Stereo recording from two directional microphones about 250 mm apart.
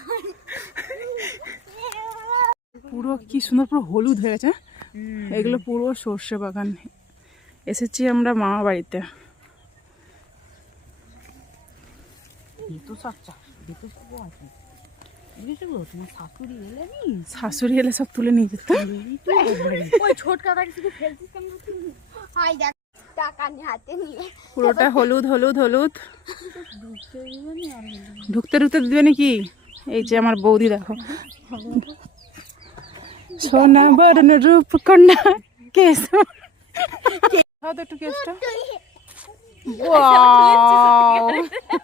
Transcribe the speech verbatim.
পুরো কি সুন্দর পুরো হলুদ হয়ে গেছে। এগুলো পুরো সর্ষে বাগান। এসেছি আমরা মামা বাড়িতে। শাশুড়ি এলে সব তুলে নিয়ে যেত। পুরোটা হলুদ হলুদ হলুদ। ঢুকতে ঢুকতে দিবে নাকি? এই যে আমার বৌদি দেখো, সোনা বরণ রূপ কন্যা কেশ। একটু কেসটা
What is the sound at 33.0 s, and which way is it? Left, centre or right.
Speech, right.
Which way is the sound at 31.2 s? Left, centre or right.
Right.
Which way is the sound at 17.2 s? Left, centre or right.
Centre.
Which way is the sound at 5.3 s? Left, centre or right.
Centre.